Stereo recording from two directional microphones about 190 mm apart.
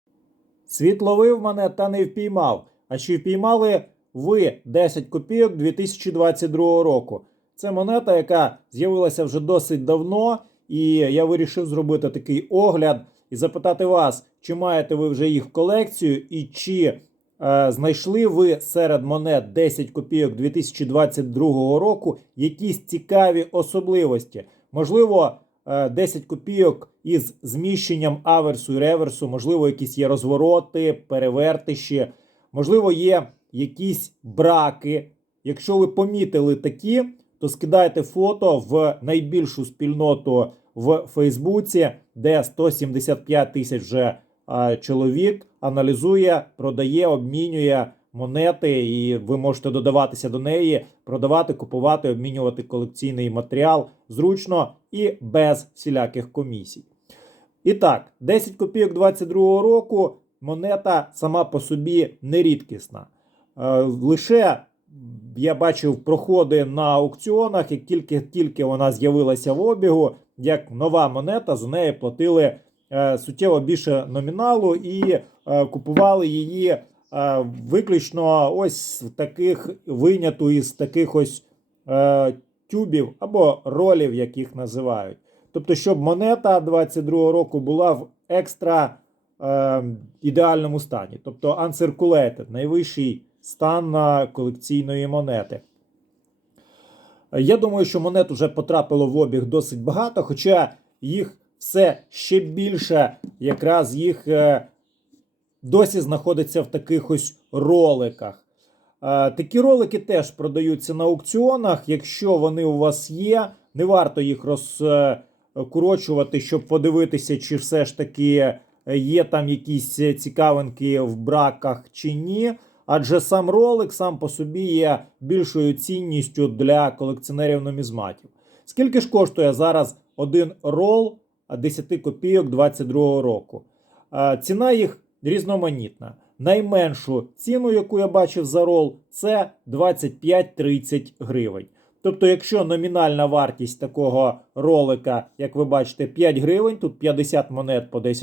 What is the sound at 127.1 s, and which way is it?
Speech, 15° right (ahead or behind).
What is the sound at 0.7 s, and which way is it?
Speech, 15° right (ahead or behind).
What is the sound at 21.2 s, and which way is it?
Speech, 15° right (ahead or behind).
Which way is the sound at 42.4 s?
15° right (ahead or behind).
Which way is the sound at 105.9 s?
20° right (ahead or behind).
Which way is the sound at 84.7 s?
20° right (ahead or behind).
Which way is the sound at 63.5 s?
15° right (ahead or behind).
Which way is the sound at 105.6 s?
20° right (ahead or behind).